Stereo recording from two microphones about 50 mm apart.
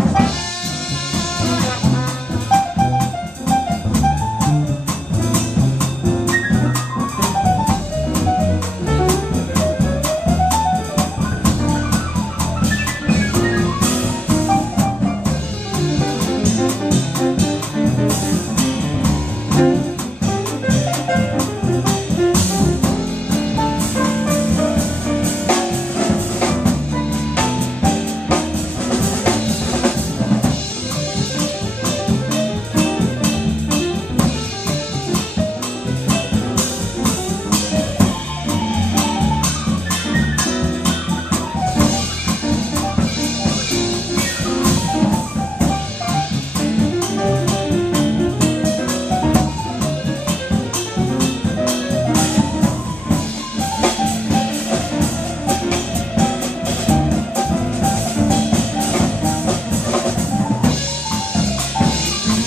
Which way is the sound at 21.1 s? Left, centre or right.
Centre.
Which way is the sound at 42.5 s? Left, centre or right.
Left.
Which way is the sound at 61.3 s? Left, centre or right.
Left.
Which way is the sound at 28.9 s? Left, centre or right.
Left.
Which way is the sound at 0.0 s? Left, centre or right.
Centre.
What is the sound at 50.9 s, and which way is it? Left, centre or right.
Music, left.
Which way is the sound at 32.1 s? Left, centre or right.
Left.